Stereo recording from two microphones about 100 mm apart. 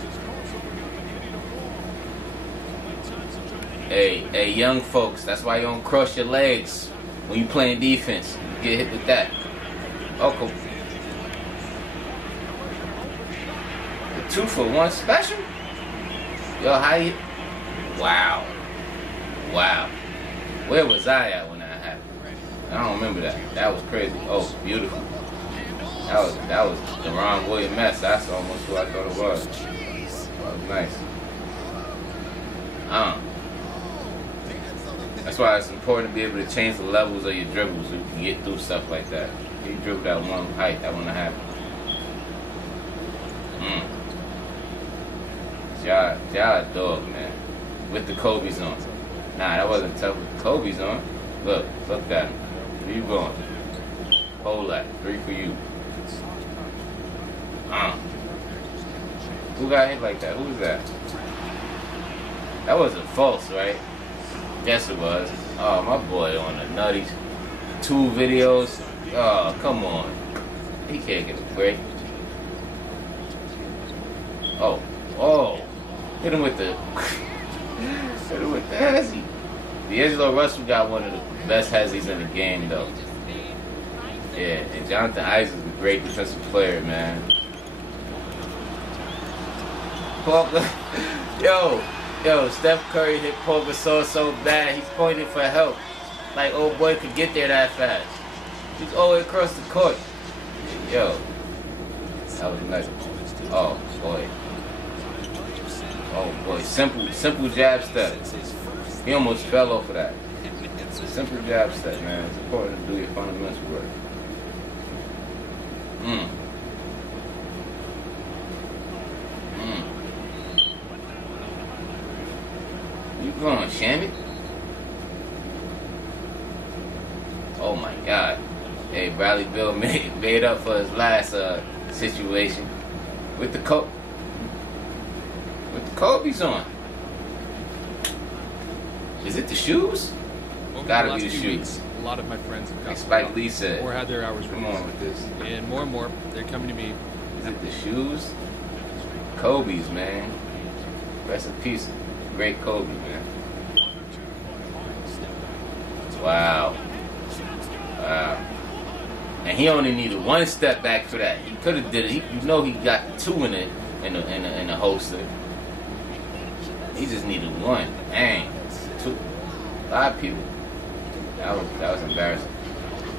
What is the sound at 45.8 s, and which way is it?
A man's voice, 15° right (ahead or behind).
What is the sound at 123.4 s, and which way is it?
Speech, 15° right (ahead or behind).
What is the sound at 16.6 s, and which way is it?
Speech, 15° right (ahead or behind).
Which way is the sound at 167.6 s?
15° right (ahead or behind).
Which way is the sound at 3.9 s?
15° right (ahead or behind).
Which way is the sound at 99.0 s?
10° right (ahead or behind).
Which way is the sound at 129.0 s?
15° right (ahead or behind).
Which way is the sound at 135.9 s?
10° right (ahead or behind).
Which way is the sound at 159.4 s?
15° right (ahead or behind).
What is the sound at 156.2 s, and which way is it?
A man's voice, 15° right (ahead or behind).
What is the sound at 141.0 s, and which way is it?
A man's voice, centre (ahead or behind).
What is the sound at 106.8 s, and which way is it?
Speech, 15° right (ahead or behind).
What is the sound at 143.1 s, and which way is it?
A man's voice, 10° right (ahead or behind).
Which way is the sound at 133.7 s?
15° right (ahead or behind).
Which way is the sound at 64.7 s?
15° right (ahead or behind).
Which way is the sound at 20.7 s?
15° right (ahead or behind).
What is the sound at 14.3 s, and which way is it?
Speech, 10° right (ahead or behind).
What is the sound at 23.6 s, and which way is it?
A man's voice, 15° right (ahead or behind).